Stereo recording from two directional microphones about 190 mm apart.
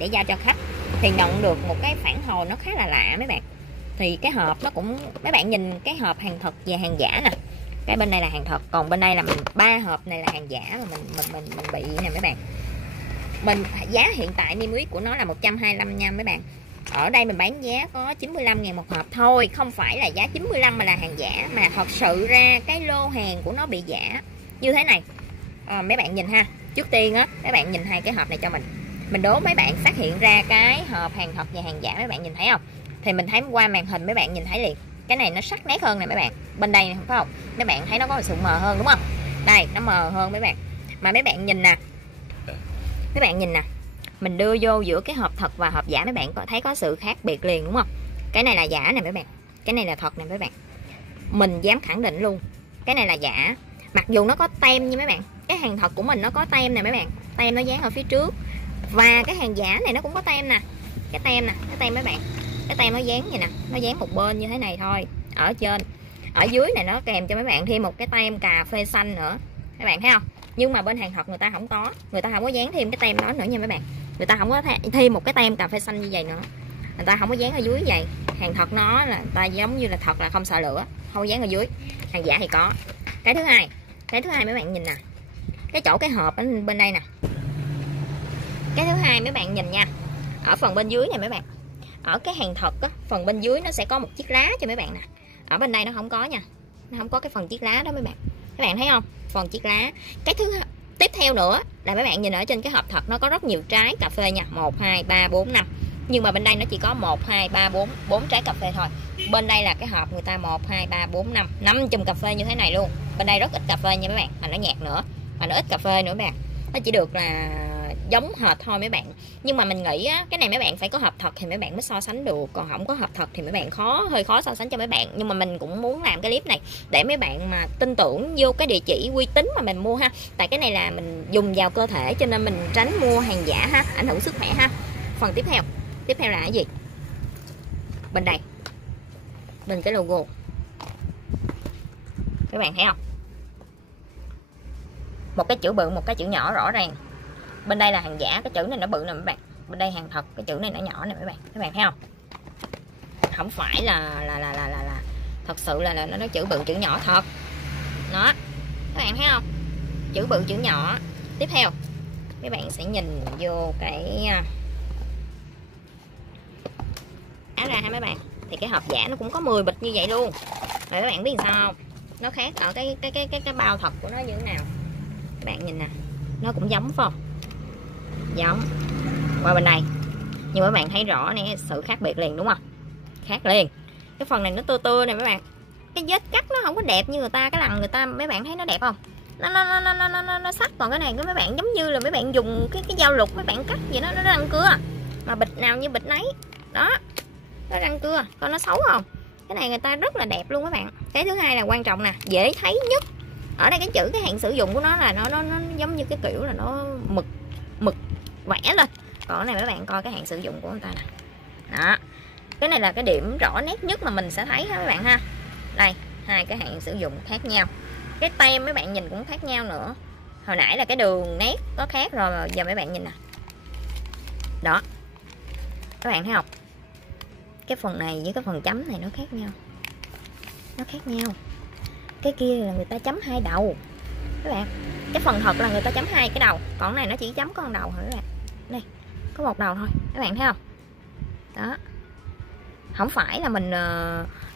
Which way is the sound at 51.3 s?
50° right (ahead or behind).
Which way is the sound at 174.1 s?
50° right (ahead or behind).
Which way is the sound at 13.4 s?
45° right (ahead or behind).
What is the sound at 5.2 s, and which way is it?
Speech, 45° right (ahead or behind).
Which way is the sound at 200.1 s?
30° right (ahead or behind).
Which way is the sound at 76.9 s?
55° right (ahead or behind).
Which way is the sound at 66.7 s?
45° right (ahead or behind).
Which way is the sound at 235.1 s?
30° right (ahead or behind).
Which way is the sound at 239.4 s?
30° right (ahead or behind).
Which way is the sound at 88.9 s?
45° right (ahead or behind).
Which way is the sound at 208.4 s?
35° right (ahead or behind).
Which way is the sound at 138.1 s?
45° right (ahead or behind).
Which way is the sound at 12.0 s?
45° right (ahead or behind).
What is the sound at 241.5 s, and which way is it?
Speech, 25° right (ahead or behind).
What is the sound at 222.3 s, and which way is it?
Speech, 25° right (ahead or behind).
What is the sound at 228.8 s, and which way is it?
Speech, 30° right (ahead or behind).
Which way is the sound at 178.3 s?
35° right (ahead or behind).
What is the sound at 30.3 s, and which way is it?
Speech, 30° right (ahead or behind).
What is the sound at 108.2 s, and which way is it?
A woman's voice, 35° right (ahead or behind).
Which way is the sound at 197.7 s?
40° right (ahead or behind).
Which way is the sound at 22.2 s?
50° right (ahead or behind).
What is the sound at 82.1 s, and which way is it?
A woman's voice, 60° right (ahead or behind).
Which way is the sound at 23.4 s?
40° right (ahead or behind).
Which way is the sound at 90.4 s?
45° right (ahead or behind).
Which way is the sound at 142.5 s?
35° right (ahead or behind).